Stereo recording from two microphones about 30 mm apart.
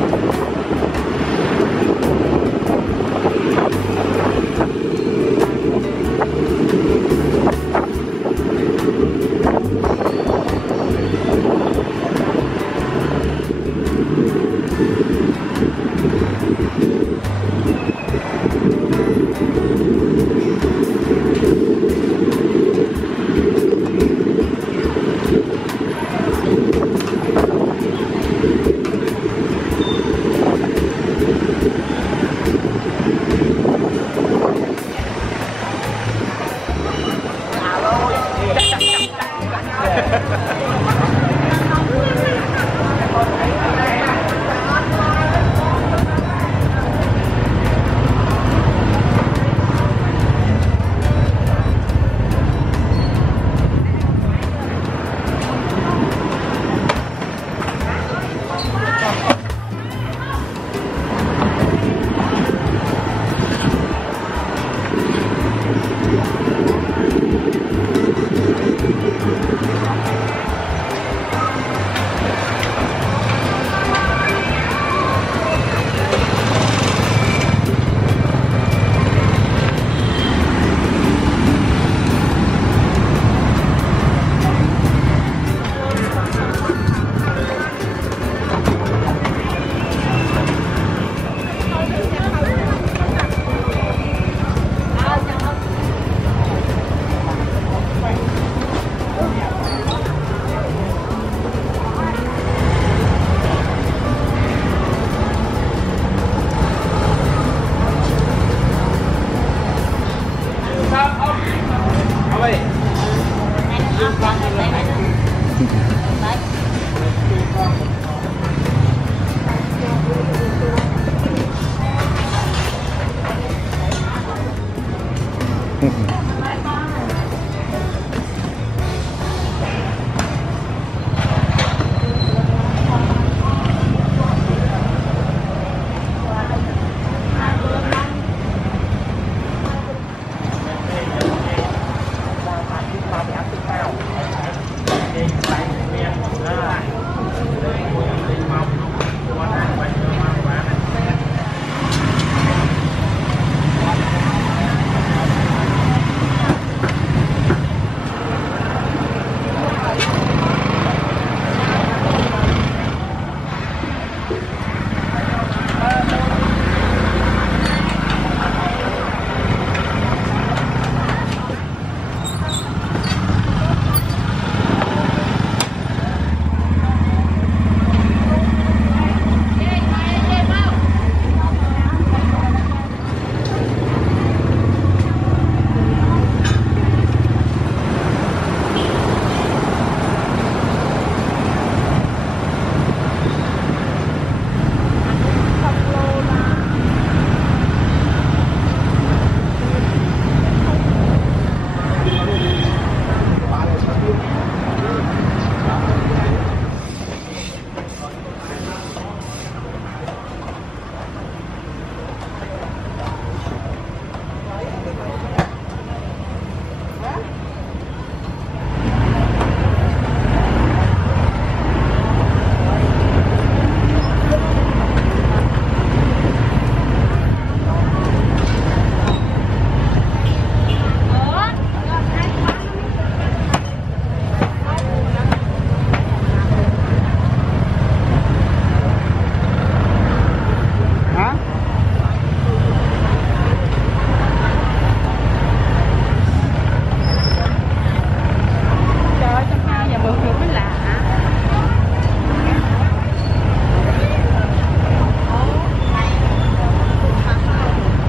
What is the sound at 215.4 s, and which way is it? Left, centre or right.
Vehicle, centre.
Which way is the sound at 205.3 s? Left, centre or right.
Right.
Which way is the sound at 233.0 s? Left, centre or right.
Centre.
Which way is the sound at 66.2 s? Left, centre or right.
Centre.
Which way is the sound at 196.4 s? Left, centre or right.
Centre.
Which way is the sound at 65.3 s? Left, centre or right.
Centre.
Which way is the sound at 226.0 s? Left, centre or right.
Centre.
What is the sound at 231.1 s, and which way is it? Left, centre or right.
Vehicle, left.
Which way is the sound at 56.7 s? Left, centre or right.
Left.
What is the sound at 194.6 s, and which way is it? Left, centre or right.
Vehicle, centre.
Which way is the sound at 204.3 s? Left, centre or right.
Centre.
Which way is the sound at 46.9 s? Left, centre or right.
Centre.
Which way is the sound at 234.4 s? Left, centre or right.
Left.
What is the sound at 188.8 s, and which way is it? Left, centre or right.
Vehicle, centre.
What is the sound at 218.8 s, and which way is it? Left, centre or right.
Vehicle, centre.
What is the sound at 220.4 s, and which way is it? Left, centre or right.
Vehicle, centre.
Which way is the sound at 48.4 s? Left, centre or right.
Centre.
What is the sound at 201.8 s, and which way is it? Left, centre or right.
Vehicle, right.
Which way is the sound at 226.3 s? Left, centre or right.
Centre.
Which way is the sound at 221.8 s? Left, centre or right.
Left.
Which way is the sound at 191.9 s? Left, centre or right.
Centre.